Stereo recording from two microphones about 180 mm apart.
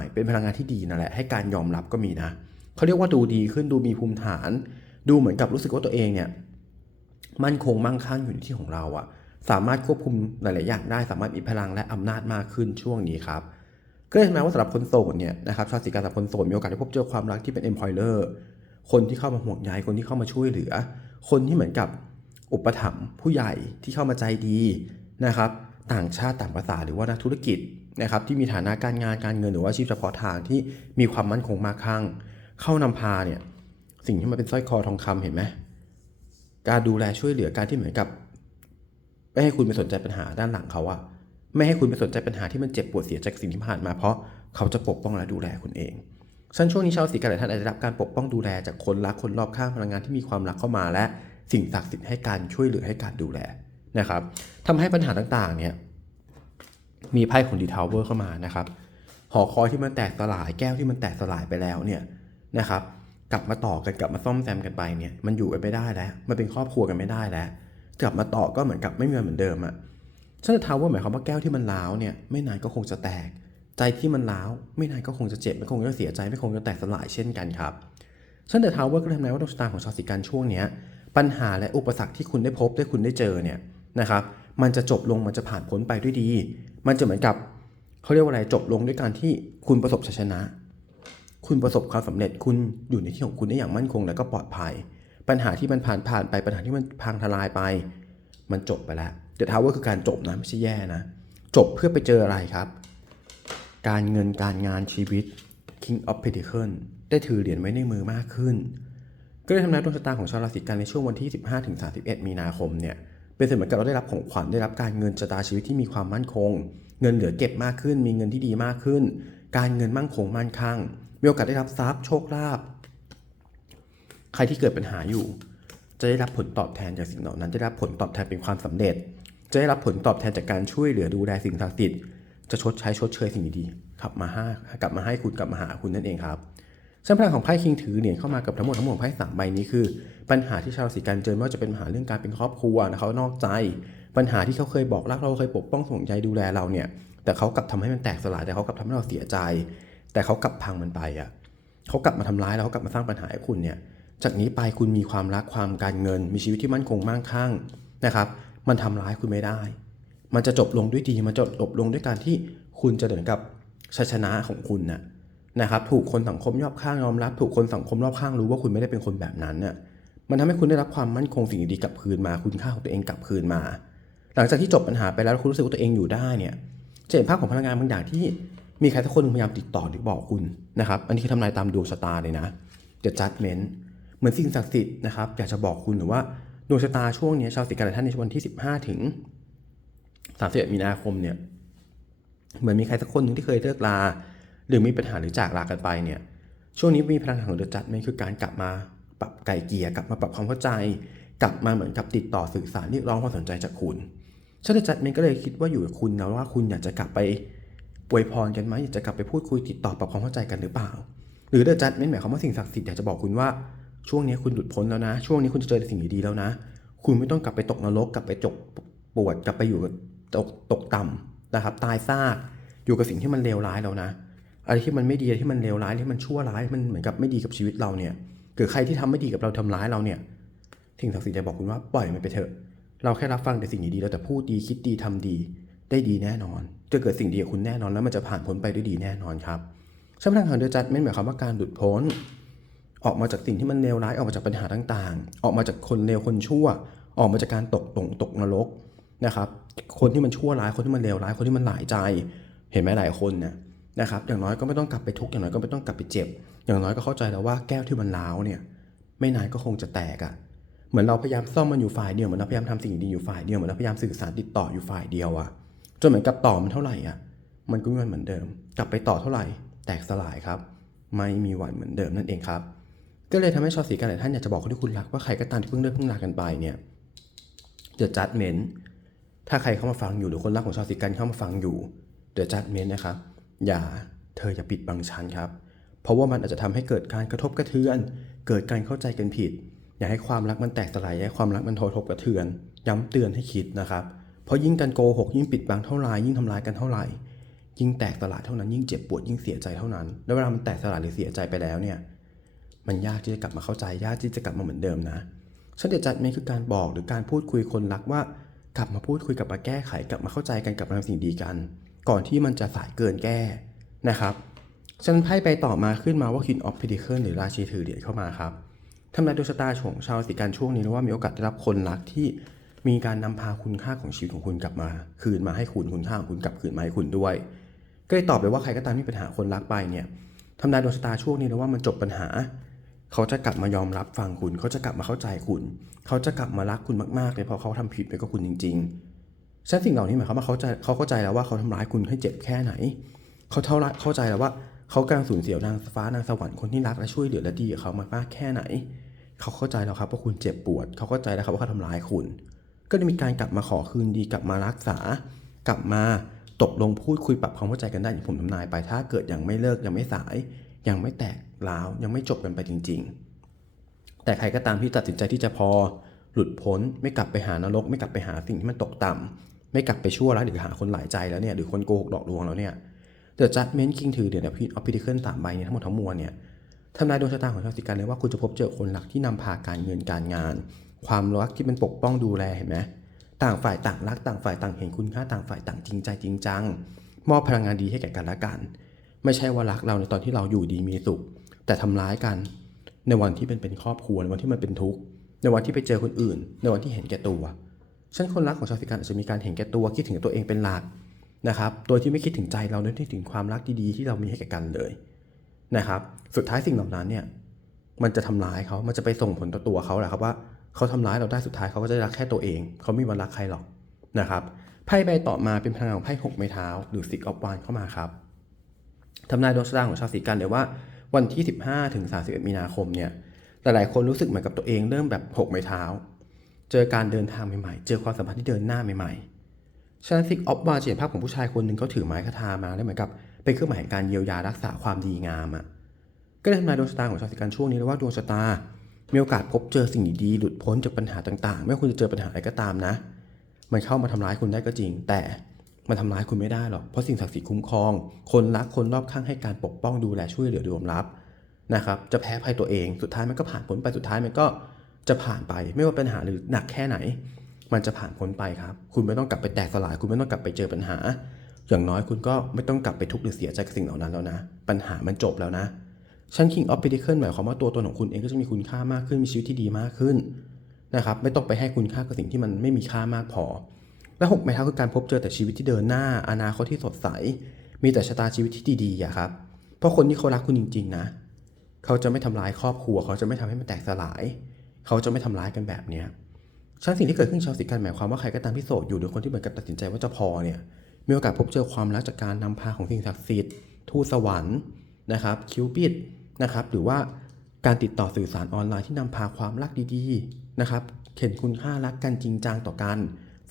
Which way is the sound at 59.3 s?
20° left (ahead or behind).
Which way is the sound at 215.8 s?
15° left (ahead or behind).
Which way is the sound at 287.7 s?
25° left (ahead or behind).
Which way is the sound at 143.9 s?
15° left (ahead or behind).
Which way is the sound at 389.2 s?
25° left (ahead or behind).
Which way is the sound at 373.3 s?
20° left (ahead or behind).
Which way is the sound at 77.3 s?
5° left (ahead or behind).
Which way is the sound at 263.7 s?
15° left (ahead or behind).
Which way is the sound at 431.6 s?
5° left (ahead or behind).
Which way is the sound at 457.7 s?
20° left (ahead or behind).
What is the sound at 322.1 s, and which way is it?
Speech, 15° left (ahead or behind).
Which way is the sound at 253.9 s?
15° left (ahead or behind).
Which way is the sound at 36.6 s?
25° left (ahead or behind).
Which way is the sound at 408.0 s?
15° left (ahead or behind).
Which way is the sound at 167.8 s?
20° left (ahead or behind).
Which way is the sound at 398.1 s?
15° left (ahead or behind).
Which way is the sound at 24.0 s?
15° left (ahead or behind).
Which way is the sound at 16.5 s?
Centre (ahead or behind).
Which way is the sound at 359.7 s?
25° left (ahead or behind).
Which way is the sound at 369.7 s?
30° left (ahead or behind).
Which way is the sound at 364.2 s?
20° left (ahead or behind).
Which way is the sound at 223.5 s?
15° left (ahead or behind).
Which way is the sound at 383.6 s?
15° left (ahead or behind).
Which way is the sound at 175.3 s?
30° left (ahead or behind).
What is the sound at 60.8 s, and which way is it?
A man's voice, 15° left (ahead or behind).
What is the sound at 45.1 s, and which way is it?
Speech, 15° left (ahead or behind).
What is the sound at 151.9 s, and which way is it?
Speech, 15° left (ahead or behind).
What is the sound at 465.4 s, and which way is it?
Speech, 15° left (ahead or behind).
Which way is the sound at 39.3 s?
25° left (ahead or behind).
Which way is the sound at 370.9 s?
15° left (ahead or behind).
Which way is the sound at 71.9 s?
25° left (ahead or behind).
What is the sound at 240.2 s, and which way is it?
A man's voice, 15° left (ahead or behind).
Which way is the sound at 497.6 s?
35° left (ahead or behind).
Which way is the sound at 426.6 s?
5° left (ahead or behind).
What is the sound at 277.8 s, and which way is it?
A man's voice, 25° left (ahead or behind).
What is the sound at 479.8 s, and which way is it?
Speech, 25° left (ahead or behind).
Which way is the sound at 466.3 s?
25° left (ahead or behind).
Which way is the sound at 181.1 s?
Centre (ahead or behind).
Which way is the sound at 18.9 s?
25° left (ahead or behind).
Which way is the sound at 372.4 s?
5° left (ahead or behind).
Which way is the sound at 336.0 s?
15° left (ahead or behind).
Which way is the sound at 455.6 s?
20° left (ahead or behind).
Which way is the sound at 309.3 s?
5° left (ahead or behind).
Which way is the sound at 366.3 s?
20° left (ahead or behind).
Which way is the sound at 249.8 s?
30° left (ahead or behind).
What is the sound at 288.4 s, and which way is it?
Speech, 10° left (ahead or behind).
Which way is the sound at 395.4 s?
10° left (ahead or behind).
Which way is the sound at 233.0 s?
5° left (ahead or behind).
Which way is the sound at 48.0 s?
15° left (ahead or behind).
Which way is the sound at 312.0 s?
25° left (ahead or behind).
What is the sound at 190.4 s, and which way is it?
Speech, centre (ahead or behind).